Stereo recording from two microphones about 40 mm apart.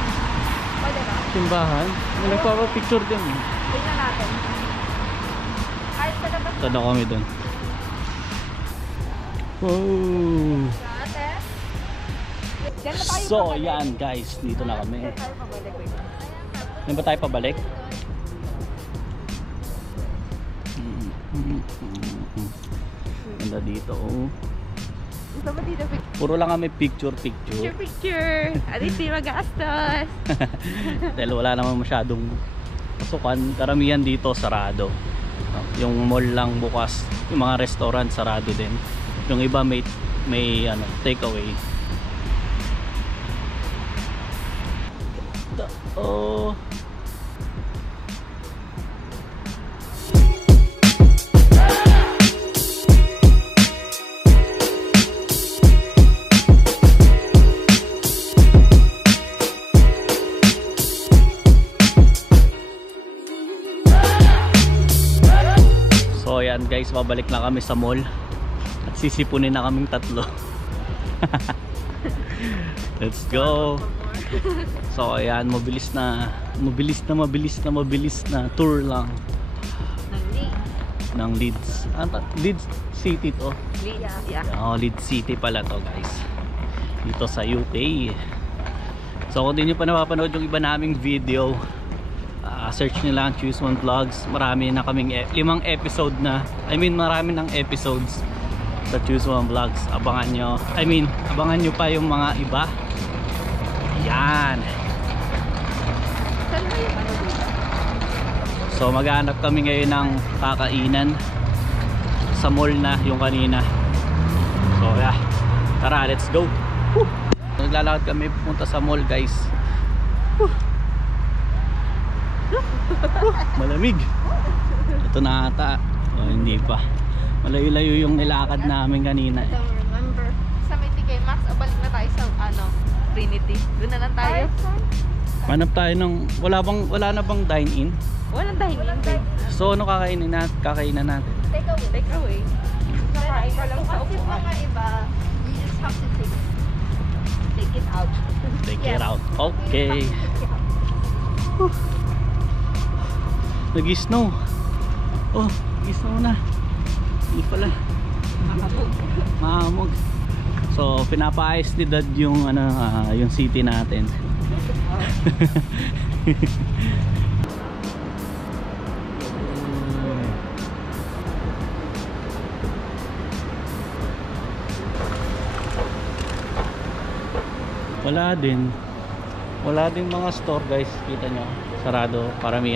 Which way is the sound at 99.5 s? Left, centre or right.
Left.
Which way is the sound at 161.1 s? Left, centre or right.
Left.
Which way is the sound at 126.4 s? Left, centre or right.
Left.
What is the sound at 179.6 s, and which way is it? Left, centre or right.
Speech, centre.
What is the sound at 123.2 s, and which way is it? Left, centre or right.
Speech, left.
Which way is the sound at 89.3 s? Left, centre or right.
Left.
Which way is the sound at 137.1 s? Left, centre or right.
Centre.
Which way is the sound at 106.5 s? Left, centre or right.
Left.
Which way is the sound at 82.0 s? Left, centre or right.
Left.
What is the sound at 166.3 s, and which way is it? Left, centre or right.
Speech, left.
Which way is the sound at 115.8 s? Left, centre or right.
Left.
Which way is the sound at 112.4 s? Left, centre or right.
Left.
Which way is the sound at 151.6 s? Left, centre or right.
Left.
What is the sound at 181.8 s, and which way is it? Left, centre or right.
Speech, centre.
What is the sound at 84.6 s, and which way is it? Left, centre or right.
Speech, left.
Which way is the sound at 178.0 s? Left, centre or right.
Left.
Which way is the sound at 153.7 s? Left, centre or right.
Left.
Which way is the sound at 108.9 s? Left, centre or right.
Centre.